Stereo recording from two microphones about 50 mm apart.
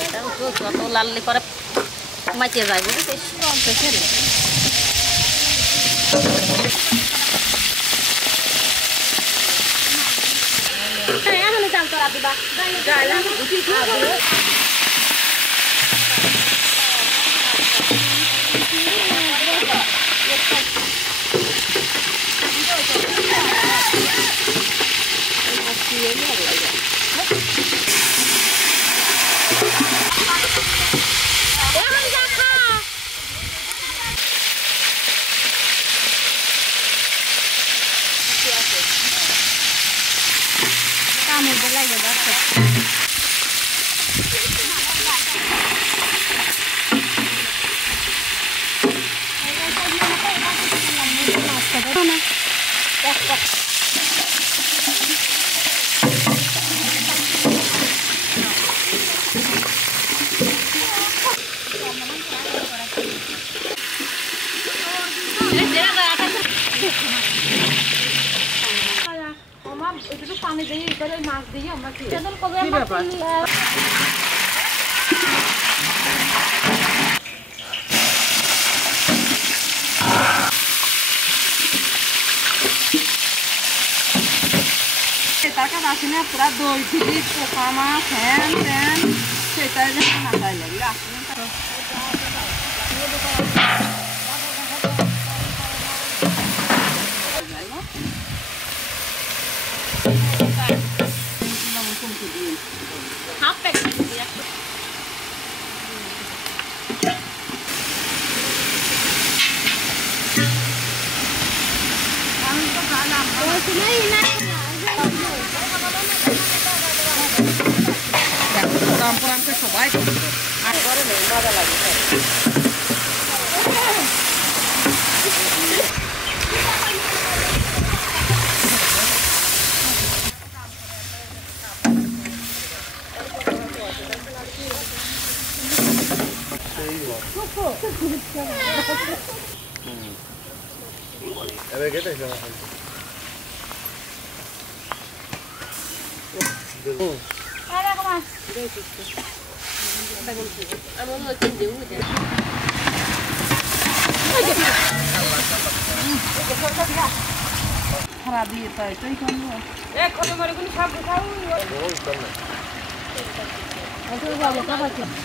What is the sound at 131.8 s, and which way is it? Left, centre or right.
Music, centre.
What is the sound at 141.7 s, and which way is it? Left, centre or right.
Speech, centre.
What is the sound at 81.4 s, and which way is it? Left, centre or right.
Water, centre.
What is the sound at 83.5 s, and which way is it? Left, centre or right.
Frying, centre.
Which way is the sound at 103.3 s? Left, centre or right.
Left.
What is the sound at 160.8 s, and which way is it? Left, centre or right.
Speech, centre.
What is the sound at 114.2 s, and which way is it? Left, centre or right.
Music, left.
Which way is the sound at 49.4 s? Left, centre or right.
Centre.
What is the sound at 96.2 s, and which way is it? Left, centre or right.
Frying, centre.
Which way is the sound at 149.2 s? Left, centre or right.
Centre.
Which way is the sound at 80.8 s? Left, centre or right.
Centre.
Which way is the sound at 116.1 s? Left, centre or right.
Centre.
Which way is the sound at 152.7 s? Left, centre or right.
Centre.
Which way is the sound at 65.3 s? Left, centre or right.
Centre.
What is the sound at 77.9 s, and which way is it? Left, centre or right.
Water, centre.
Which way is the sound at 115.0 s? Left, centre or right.
Centre.